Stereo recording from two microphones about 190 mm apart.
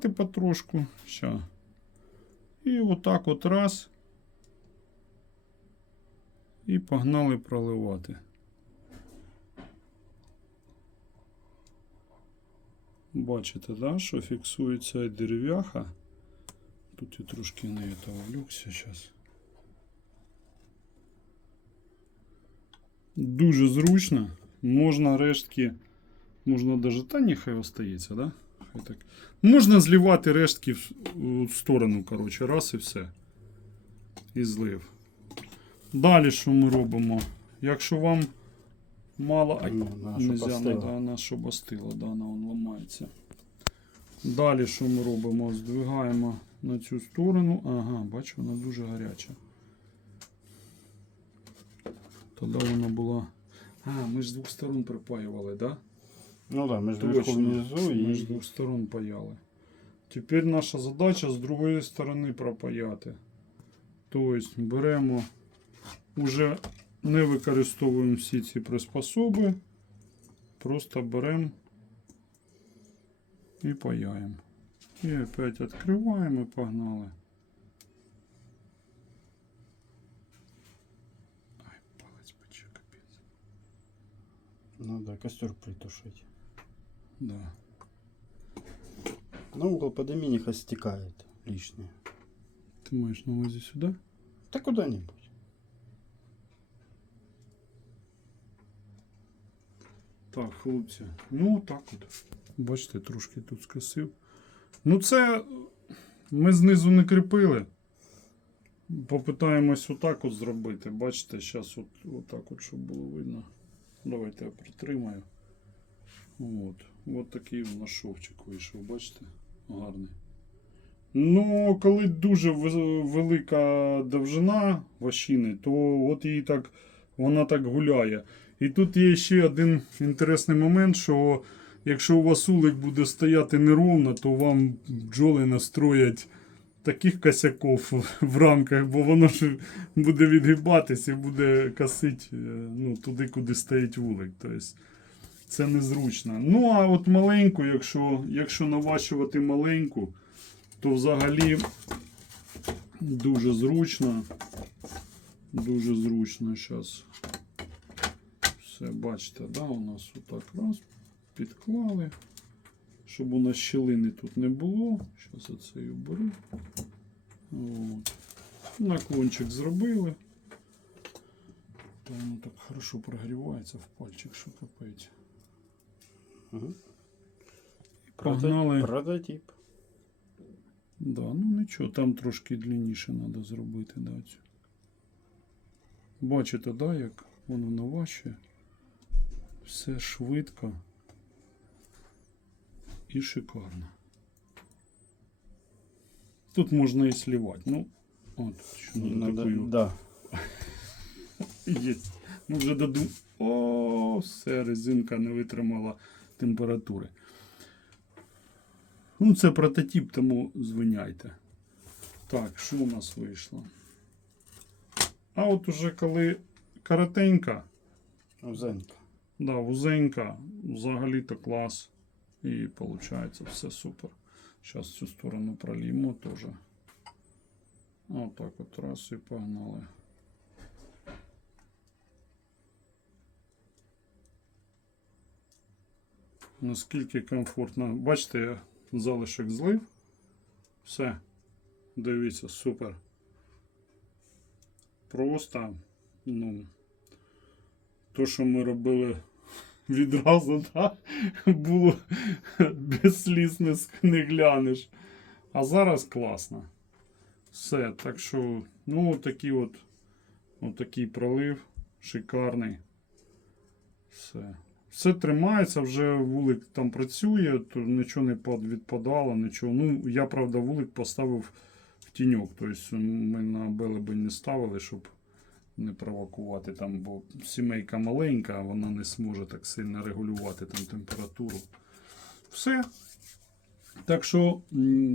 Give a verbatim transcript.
потрошку. Ща. І отак от раз. І погнали проливати. Бачите, да, що фіксується дерев'яха. Тут я трошки на це увлекся зараз. Дуже зручно. Можна рештки, можна навіть, та нехай остається, да? Хай так. Можна зливати рештки в, в сторону, коротше, раз і все. І злив. Далі що ми робимо? Якщо вам мало... Ай, нельзя, надо, на щоб остило, да, вона ламається. Далі що ми робимо? Здвигаємо на цю сторону. Ага, бачу, вона дуже гаряча. Тоді вона була... А, ми ж з двох сторон припаювали, да? Ну да, ми ж внизу і... Ми ж з двох сторон паяли. Тепер наша задача з другої сторони пропаяти. Тобто беремо, вже не використовуємо всі ці приспособи, просто беремо і паяємо. І опять відкриваємо і погнали. Ай, палець пече, капець. Надо костер притушить. Да. На угол подними, нехай стекает лишнее. Ты маешь на увазі сюда? Да куда-нибудь. Так, хлопці, ну так от. Бачите, трошки тут скосив. Ну це ми знизу не кріпили. Попитаємось отак от зробити. Бачите, зараз от, отак от, щоб було видно. Давайте я притримаю. От. От такий у нас шовчик вийшов, бачите? Гарний. Ну, коли дуже велика довжина вощини, то от її так, вона так гуляє. І тут є ще один інтересний момент, що якщо у вас улик буде стояти неровно, то вам бджоли настроять таких косяків в рамках, бо воно ж буде відгибатись і буде косити, ну, туди, куди стоїть вулик. Тобто це незручно. Ну, а от маленьку, якщо, якщо наващувати маленьку, то взагалі дуже зручно. Дуже зручно зараз. Все, бачите, да, у нас отак раз підклали, щоб у нас щілини тут не було. Зараз оце і беру. От. Наклончик зробили. Та воно так хорошо прогрівається в пальчик, що капець. Ага. Погнали. Прототип. Да, ну нічого, там трошки длинніше треба зробити. Да, цю. Бачите, да, як воно наващує. Все швидко і шикарно. Тут можна і слівати. Ну, от, що не такою. Да. Є. Ми вже додум... О, все, резинка не витримала температури. Ну, це прототип, тому звиняйте. Так, що у нас вийшло? А от уже коли коротенька. Вузенька. Да, вузенька, взагалі-то клас. І виходить все супер. Зараз цю сторону проліємо теж. Отак от раз і погнали. Наскільки комфортно. Бачите, я залишок злив. Все. Дивіться, супер. Просто, ну, то, що ми робили відразу, да, було без сліз не глянеш. А зараз класно. Все, так що, ну, такий от, от такий пролив, шикарний. Все. Все тримається, вже вулик там працює, то нічого не відпадало, нічого. Ну, я, правда, вулик поставив в тіньок, тобто ми на белебень не ставили, щоб не провокувати там, бо сімейка маленька, вона не зможе так сильно регулювати там температуру. Все. Так що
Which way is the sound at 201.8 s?
55° left (ahead or behind).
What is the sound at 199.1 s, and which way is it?
Speech, 5° left (ahead or behind).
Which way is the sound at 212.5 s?
55° left (ahead or behind).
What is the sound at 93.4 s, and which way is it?
Speech, 55° left (ahead or behind).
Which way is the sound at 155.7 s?
60° left (ahead or behind).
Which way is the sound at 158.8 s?
60° left (ahead or behind).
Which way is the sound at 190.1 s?
55° left (ahead or behind).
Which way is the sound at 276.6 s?
55° left (ahead or behind).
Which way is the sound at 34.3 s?
55° left (ahead or behind).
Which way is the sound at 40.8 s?
60° left (ahead or behind).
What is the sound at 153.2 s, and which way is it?
Speech, 60° left (ahead or behind).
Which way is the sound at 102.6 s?
65° left (ahead or behind).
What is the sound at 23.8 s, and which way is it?
Speech, 50° left (ahead or behind).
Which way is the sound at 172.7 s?
55° left (ahead or behind).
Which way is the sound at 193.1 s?
55° left (ahead or behind).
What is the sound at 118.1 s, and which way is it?
Speech, 35° left (ahead or behind).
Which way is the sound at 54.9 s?
65° left (ahead or behind).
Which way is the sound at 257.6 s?
65° left (ahead or behind).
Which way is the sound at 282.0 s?
65° left (ahead or behind).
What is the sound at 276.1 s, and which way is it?
Speech, 70° left (ahead or behind).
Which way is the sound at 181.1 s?
55° left (ahead or behind).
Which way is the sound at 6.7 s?
70° left (ahead or behind).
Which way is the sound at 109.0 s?
55° left (ahead or behind).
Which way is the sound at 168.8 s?
55° left (ahead or behind).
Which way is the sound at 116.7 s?
50° left (ahead or behind).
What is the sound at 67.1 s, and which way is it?
Speech, 60° left (ahead or behind).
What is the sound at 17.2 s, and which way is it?
Speech, 40° left (ahead or behind).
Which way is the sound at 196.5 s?
50° left (ahead or behind).